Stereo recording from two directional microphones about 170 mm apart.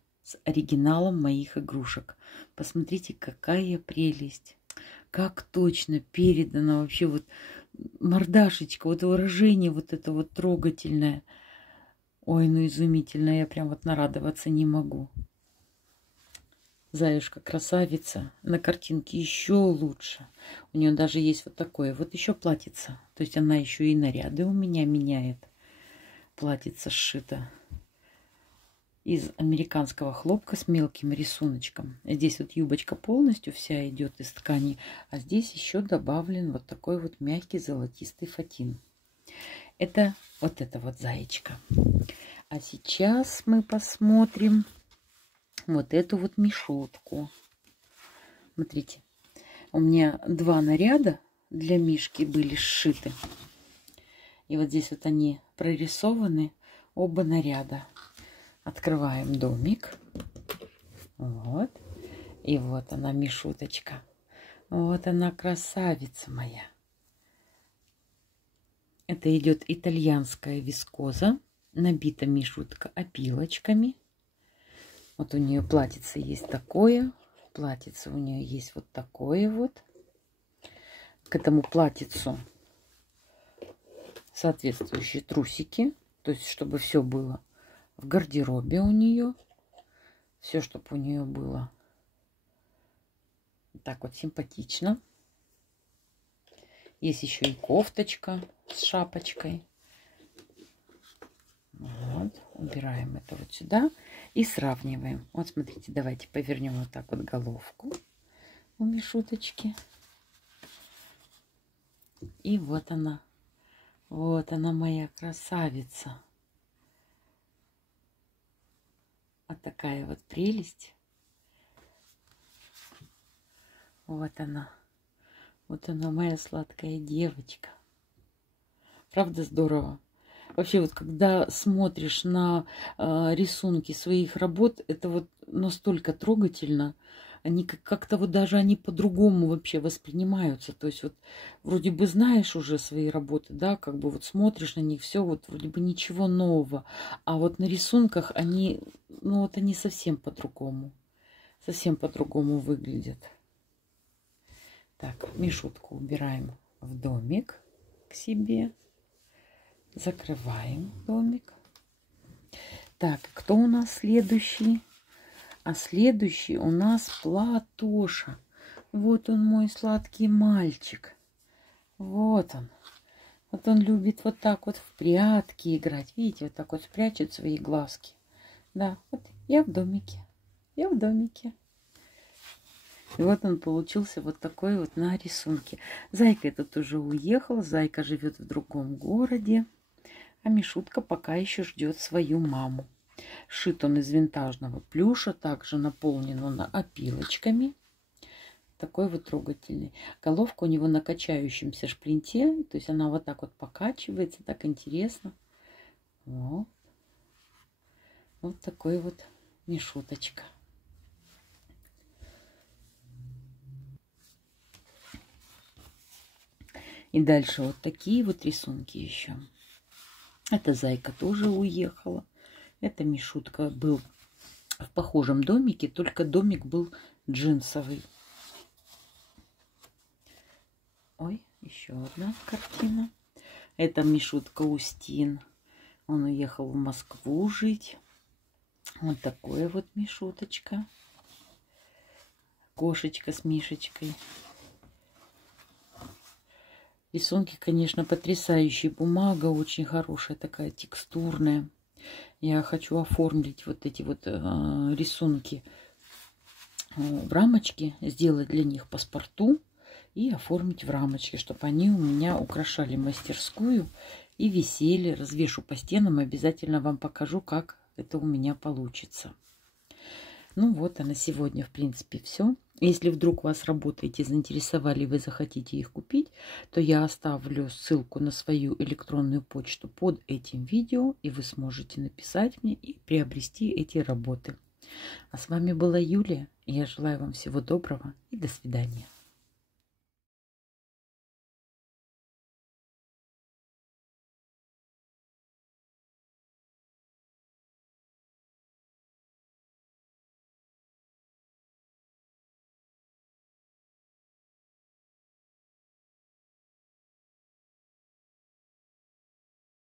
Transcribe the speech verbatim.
с оригиналом моих игрушек. Посмотрите, какая прелесть. Как точно передано вообще вот мордашечка, вот выражение вот это вот трогательное. Ой, ну изумительно, я прям вот нарадоваться не могу. Заюшка красавица. На картинке еще лучше. У нее даже есть вот такое вот еще платьице. То есть она еще и наряды у меня меняет. Платьице сшито из американского хлопка с мелким рисуночком. Здесь вот юбочка полностью вся идет из ткани, а здесь еще добавлен вот такой вот мягкий золотистый фатин. Это вот эта вот заячка. А сейчас мы посмотрим вот эту вот мишутку. Смотрите, у меня два наряда для Мишки были сшиты. И вот здесь вот они прорисованы, оба наряда. Открываем домик. Вот. И вот она, мишуточка. Вот она, красавица моя. Это идет итальянская вискоза. Набита мишутка опилочками. Вот у нее платьице есть такое. Платьице у нее есть вот такое вот. К этому платьицу соответствующие трусики. То есть, чтобы все было в гардеробе у нее. Все, чтобы у нее было так вот симпатично. Есть еще и кофточка с шапочкой. Вот. Убираем это вот сюда и сравниваем. Вот смотрите, давайте повернем вот так вот головку у мишуточки. И вот она. Вот она, моя красавица. Вот такая вот прелесть. Вот она. Вот она, моя сладкая девочка. Правда здорово? Вообще, вот когда смотришь на э, рисунки своих работ, это вот настолько трогательно. Они как-то вот даже они по-другому вообще воспринимаются. То есть вот вроде бы знаешь уже свои работы, да, как бы вот смотришь на них, все вот вроде бы ничего нового. А вот на рисунках они, ну вот они совсем по-другому. Совсем по-другому выглядят. Так, мишутку убираем в домик к себе. Закрываем домик. Так, кто у нас следующий? А следующий у нас Платоша. Вот он, мой сладкий мальчик. Вот он. Вот он любит вот так вот в прятки играть. Видите, вот так вот спрячет свои глазки. Да, вот я в домике. Я в домике. И вот он получился вот такой вот на рисунке. Зайка этот уже уехал. Зайка живет в другом городе. А Мишутка пока еще ждет свою маму. Шит он из винтажного плюша. Также наполнен он опилочками. Такой вот трогательный. Головка у него на качающемся шплинте. То есть она вот так вот покачивается. Так интересно. Вот, вот такой вот Мишуточка. И дальше вот такие вот рисунки еще. Эта Зайка тоже уехала. Это Мишутка был в похожем домике, только домик был джинсовый. Ой, еще одна картина. Это Мишутка Устин. Он уехал в Москву жить. Вот такое вот Мишуточка. Кошечка с Мишечкой. Рисунки, конечно, потрясающие. Бумага очень хорошая, такая текстурная. Я хочу оформить вот эти вот э, рисунки в рамочке, сделать для них паспорту и оформить в рамочке, чтобы они у меня украшали мастерскую и висели. Развешу по стенам, обязательно вам покажу, как это у меня получится. Ну вот, а на сегодня, в принципе, все. Если вдруг вас работаете, заинтересовали, вы захотите их купить, то я оставлю ссылку на свою электронную почту под этим видео, и вы сможете написать мне и приобрести эти работы. А с вами была Юлия, и я желаю вам всего доброго и до свидания.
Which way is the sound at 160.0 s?
35° left (ahead or behind).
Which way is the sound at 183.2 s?
20° left (ahead or behind).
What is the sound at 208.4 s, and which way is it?
Speech, 30° left (ahead or behind).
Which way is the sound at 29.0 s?
45° left (ahead or behind).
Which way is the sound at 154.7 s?
30° left (ahead or behind).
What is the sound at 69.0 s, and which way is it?
Speech, 35° left (ahead or behind).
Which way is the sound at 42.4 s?
30° left (ahead or behind).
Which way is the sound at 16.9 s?
30° left (ahead or behind).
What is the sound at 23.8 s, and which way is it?
Speech, 40° left (ahead or behind).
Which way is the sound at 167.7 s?
50° left (ahead or behind).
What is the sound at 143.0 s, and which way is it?
Speech, 35° left (ahead or behind).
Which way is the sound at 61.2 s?
35° left (ahead or behind).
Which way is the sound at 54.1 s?
35° left (ahead or behind).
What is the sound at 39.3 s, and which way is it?
Speech, 50° left (ahead or behind).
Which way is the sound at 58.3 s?
20° left (ahead or behind).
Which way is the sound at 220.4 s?
40° left (ahead or behind).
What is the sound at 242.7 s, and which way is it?
Speech, 45° left (ahead or behind).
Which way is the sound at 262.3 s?
35° left (ahead or behind).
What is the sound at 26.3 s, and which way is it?
Speech, 45° left (ahead or behind).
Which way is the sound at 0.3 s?
40° left (ahead or behind).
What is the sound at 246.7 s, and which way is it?
Speech, 30° left (ahead or behind).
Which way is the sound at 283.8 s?
25° left (ahead or behind).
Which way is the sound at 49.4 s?
50° left (ahead or behind).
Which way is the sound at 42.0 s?
50° left (ahead or behind).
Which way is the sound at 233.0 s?
40° left (ahead or behind).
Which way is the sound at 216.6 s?
10° left (ahead or behind).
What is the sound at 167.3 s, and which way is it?
Speech, 25° left (ahead or behind).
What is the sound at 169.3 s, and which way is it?
Speech, 30° left (ahead or behind).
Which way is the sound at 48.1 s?
10° left (ahead or behind).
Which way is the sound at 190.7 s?
5° left (ahead or behind).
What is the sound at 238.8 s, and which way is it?
Speech, 40° left (ahead or behind).